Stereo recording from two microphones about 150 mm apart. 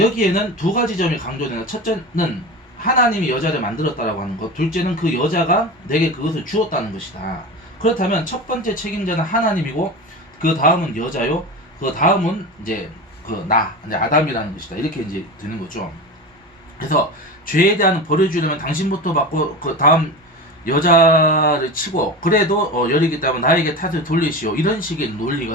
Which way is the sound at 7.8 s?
65° left (ahead or behind).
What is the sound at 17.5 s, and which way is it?
Speech, 70° left (ahead or behind).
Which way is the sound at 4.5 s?
65° left (ahead or behind).